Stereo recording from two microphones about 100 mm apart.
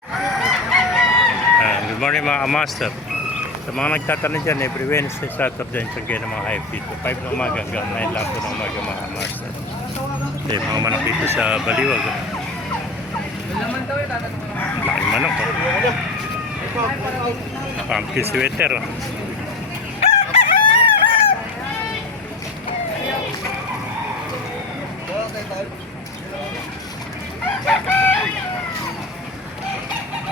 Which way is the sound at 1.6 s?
10° left (ahead or behind).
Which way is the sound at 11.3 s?
10° right (ahead or behind).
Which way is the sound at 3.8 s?
15° left (ahead or behind).